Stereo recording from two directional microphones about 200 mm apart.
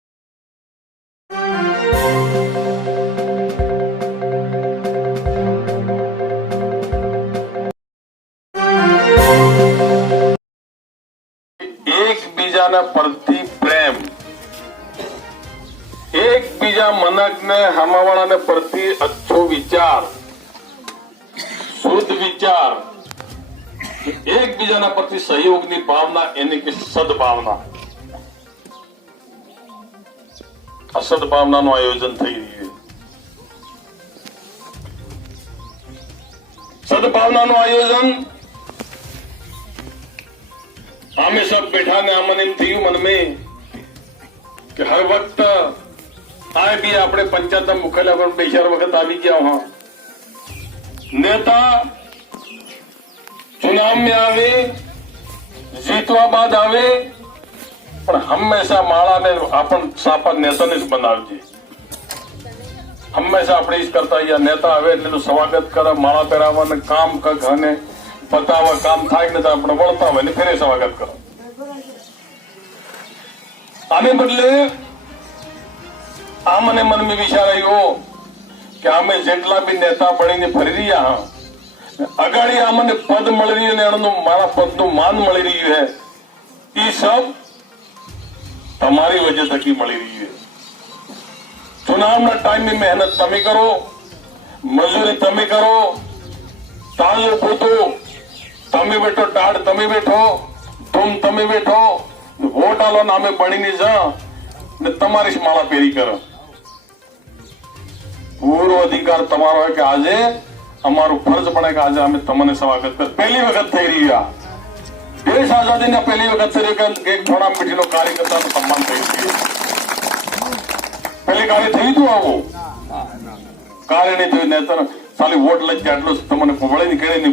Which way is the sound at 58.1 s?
Centre (ahead or behind).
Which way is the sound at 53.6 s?
40° left (ahead or behind).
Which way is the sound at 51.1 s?
45° left (ahead or behind).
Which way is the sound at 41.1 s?
55° left (ahead or behind).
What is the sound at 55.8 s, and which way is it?
A man's voice, centre (ahead or behind).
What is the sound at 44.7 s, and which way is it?
A man's voice, 60° left (ahead or behind).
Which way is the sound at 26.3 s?
25° right (ahead or behind).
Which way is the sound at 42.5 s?
60° left (ahead or behind).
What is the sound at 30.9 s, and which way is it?
Speech, centre (ahead or behind).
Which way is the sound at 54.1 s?
25° left (ahead or behind).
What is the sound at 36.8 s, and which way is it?
A man's voice, 30° left (ahead or behind).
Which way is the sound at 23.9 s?
40° right (ahead or behind).